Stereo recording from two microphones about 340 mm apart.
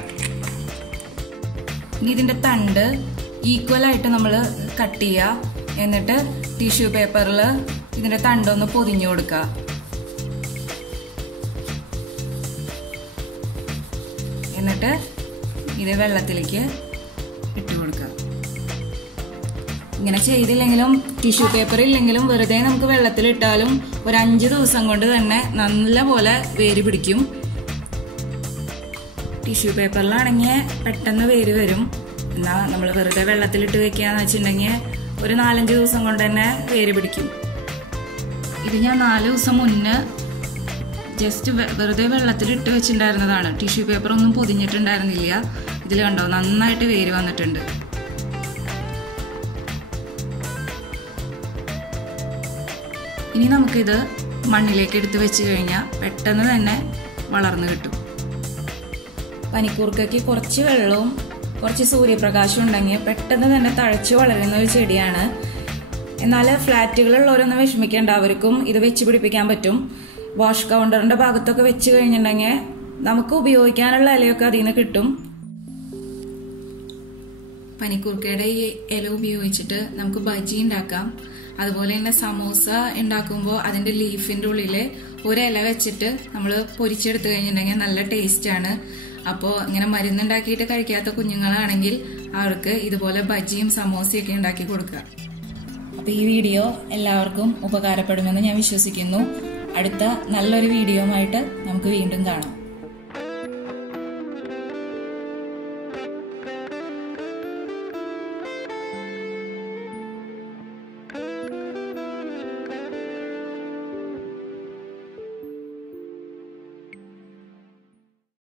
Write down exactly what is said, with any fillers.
ഇനി ഇതിന്റെ തണ്ട് ഈക്വൽ ആയിട്ട് നമ്മൾ കട്ട് ചെയ്യുക. എന്നിട്ട് ടിഷ്യൂ പേപ്പറിൽ ഇതിന്റെ തണ്ടൊന്ന് പൊതിഞ്ഞു കൊടുക്കുക. എന്നിട്ട് ഇത് വെള്ളത്തിലേക്ക് ഇട്ട് കൊടുക്കുക. ഇങ്ങനെ ചെയ്തില്ലെങ്കിലും ടിഷ്യൂ പേപ്പർ ഇല്ലെങ്കിലും വെറുതെ നമുക്ക് വെള്ളത്തിലിട്ടാലും ഒരു അഞ്ച് ദിവസം കൊണ്ട് തന്നെ നല്ല പോലെ വേര് പിടിക്കും. ടിഷ്യൂ പേപ്പറിലാണെങ്കിൽ പെട്ടെന്ന് വേര് വരും. എന്നാൽ നമ്മൾ വെറുതെ വെള്ളത്തിലിട്ട് വെക്കുകയെന്ന് വെച്ചിട്ടുണ്ടെങ്കിൽ ഒരു നാലഞ്ച് ദിവസം കൊണ്ട് തന്നെ വേര് പിടിക്കും. ഇത് ഞാൻ നാല് ദിവസം മുന്നേ ജസ്റ്റ് വെറുതെ വെള്ളത്തിലിട്ട് വെച്ചിട്ടുണ്ടായിരുന്നതാണ്. ടിഷ്യൂ പേപ്പർ ഒന്നും പൊതിഞ്ഞിട്ടുണ്ടായിരുന്നില്ല. ഇതിൽ കണ്ടോ നന്നായിട്ട് വേര് വന്നിട്ടുണ്ട്. ഇനി നമുക്കിത് മണ്ണിലേക്ക് എടുത്ത് വെച്ച് കഴിഞ്ഞാൽ പെട്ടെന്ന് തന്നെ വളർന്നു കിട്ടും. പനിക്കൂർക്കയ്ക്ക് കുറച്ച് വെള്ളവും കുറച്ച് സൂര്യപ്രകാശം ഉണ്ടെങ്കിൽ പെട്ടെന്ന് തന്നെ തഴച്ചു വളരുന്ന ഒരു ചെടിയാണ്. എന്നാൽ ഫ്ലാറ്റുകളുള്ളവരൊന്നും വിഷമിക്കേണ്ട, അവർക്കും ഇത് വെച്ച് പിടിപ്പിക്കാൻ പറ്റും. വാഷ് കൗണ്ടറിന്റെ ഭാഗത്തൊക്കെ വെച്ച് കഴിഞ്ഞിട്ടുണ്ടെങ്കിൽ നമുക്ക് ഉപയോഗിക്കാനുള്ള ഇലയൊക്കെ അതിൽ നിന്ന് കിട്ടും. പനിക്കൂർക്കയുടെ ഈ ഇല ഉപയോഗിച്ചിട്ട് നമുക്ക് ബജി ഉണ്ടാക്കാം. അതുപോലെ തന്നെ സമൂസ ഉണ്ടാക്കുമ്പോൾ അതിന്റെ ലീഫിന്റെ ഉള്ളില് ഒരു ഇല വെച്ചിട്ട് നമ്മൾ പൊരിച്ചെടുത്ത് കഴിഞ്ഞിട്ടുണ്ടെങ്കിൽ നല്ല ടേസ്റ്റ് ആണ്. അപ്പോൾ ഇങ്ങനെ മരുന്നുണ്ടാക്കിയിട്ട് കഴിക്കാത്ത കുഞ്ഞുങ്ങളാണെങ്കിൽ അവർക്ക് ഇതുപോലെ ബജിയും സമോസയൊക്കെ ഉണ്ടാക്കി കൊടുക്കുക. അപ്പൊ ഈ വീഡിയോ എല്ലാവർക്കും ഉപകാരപ്പെടുമെന്ന് ഞാൻ വിശ്വസിക്കുന്നു. അടുത്ത നല്ലൊരു വീഡിയോയുമായിട്ട് നമുക്ക് വീണ്ടും കാണാം.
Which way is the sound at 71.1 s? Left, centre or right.
Centre.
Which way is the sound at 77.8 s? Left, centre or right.
Left.